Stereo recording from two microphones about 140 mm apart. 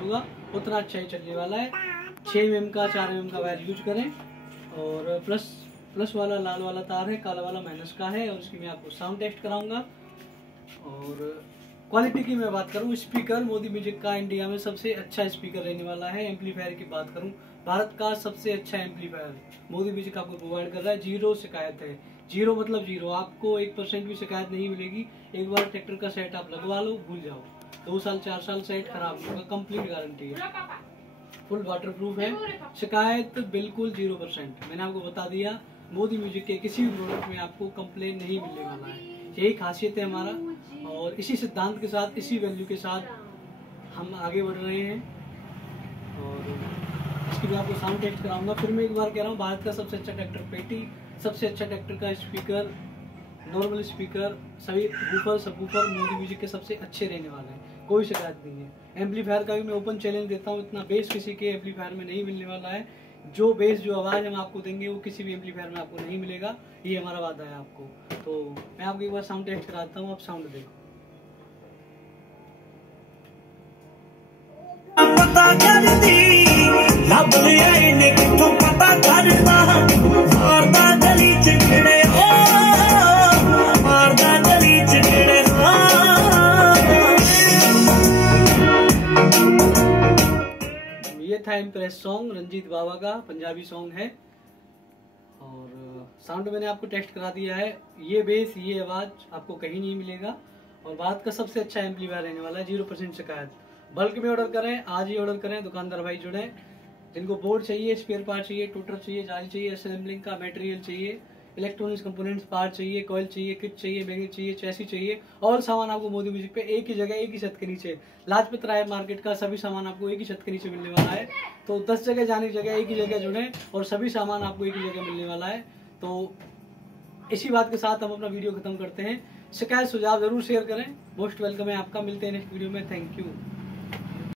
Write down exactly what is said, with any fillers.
उतना अच्छा ही चलने वाला है। छः एम एम का चार एम एम का वायर यूज करें और प्लस प्लस वाला लाल वाला तार है, काला वाला माइनस का है और इसकी मैं आपको साउंड टेस्ट कराऊंगा। और क्वालिटी की मैं बात करूं, स्पीकर मोदी म्यूजिक का इंडिया में सबसे अच्छा स्पीकर रहने वाला है। एम्पलीफायर की बात करूं, भारत का सबसे अच्छा एम्पलीफायर मोदी म्यूजिक आपको प्रोवाइड कर रहा है। जीरो शिकायत है, जीरो मतलब जीरो, आपको एक परसेंट भी शिकायत नहीं मिलेगी। एक बार ट्रैक्टर का सेट आप लगवा लो, भूल जाओ, दो साल चार साल सेट खराब होगा, कंप्लीट गारंटी है, फुल वाटर प्रूफ है, शिकायत बिल्कुल जीरो परसेंट। मैंने आपको बता दिया, मोदी म्यूजिक के किसी भी प्रोडक्ट में आपको कंप्लेन नहीं मिलने वाला है, यही खासियत है हमारा। और इसी सिद्धांत के साथ, इसी वैल्यू के साथ हम आगे बढ़ रहे हैं। और इसकी भी आपको साउंड टेस्ट कराऊंगा। फिर मैं एक बार कह रहा हूँ, भारत का सबसे अच्छा ट्रैक्टर पेटी, सबसे अच्छा ट्रैक्टर का स्पीकर, नॉर्मल स्पीकर, सभी वूफर सबवूफर मोदी म्यूजिक के सबसे अच्छे रहने वाले हैं, कोई शिकायत नहीं है। एम्पलीफायर का भी मैं ओपन चैलेंज देता हूँ, इतना बेस किसी के एम्पलीफायर में नहीं मिलने वाला है। जो बेस जो आवाज़ हम आपको देंगे वो किसी भी एम्पलीफायर में आपको नहीं मिलेगा, ये हमारा वादा है आपको। तो मैं आपको एक बार साउंड टेस्ट कराता हूँ, आप साउंड देखो। ये था इम्प्रेस सॉन्ग, रंजीत बाबा का पंजाबी सॉन्ग है। और साउंड मैंने आपको टेस्ट करा दिया है। ये बेस, ये आवाज आपको कहीं नहीं मिलेगा और भारत का सबसे अच्छा एम्पलीफायर रहने वाला है, जीरो परसेंट शिकायत। बल्क में ऑर्डर करें, आज ही ऑर्डर करें, दुकानदार भाई जुड़े। जिनको बोर्ड चाहिए, स्पेयर पार्ट चाहिए, टोटर चाहिए, जाली चाहिए, असेंबलिंग का मटेरियल चाहिए, इलेक्ट्रॉनिक्स कंपोनेंट्स पार्ट चाहिए, कॉइल चाहिए, किट चाहिए, मैग्नेट चाहिए, चैसी चाहिए, और सामान आपको मोदी म्यूजिक पे एक ही जगह, एक ही छत के नीचे, लाजपत राय मार्केट का सभी सामान आपको एक ही छत के नीचे मिलने वाला है। तो दस जगह जाने की जगह एक ही जगह जुड़े और सभी सामान आपको एक ही जगह मिलने वाला है। तो इसी बात के साथ हम अपना वीडियो खत्म करते हैं। शिकायत सुझाव जरूर शेयर करें, मोस्ट वेलकम है आपका। मिलते हैं नेक्स्ट वीडियो में, थैंक यू।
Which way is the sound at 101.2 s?
Centre (ahead or behind).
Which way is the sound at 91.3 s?
Centre (ahead or behind).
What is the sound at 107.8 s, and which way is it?
Speech, 5° left (ahead or behind).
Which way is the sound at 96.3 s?
Centre (ahead or behind).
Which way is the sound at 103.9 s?
Centre (ahead or behind).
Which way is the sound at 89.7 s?
15° left (ahead or behind).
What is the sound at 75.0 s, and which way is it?
Music, 15° left (ahead or behind).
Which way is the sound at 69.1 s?
5° left (ahead or behind).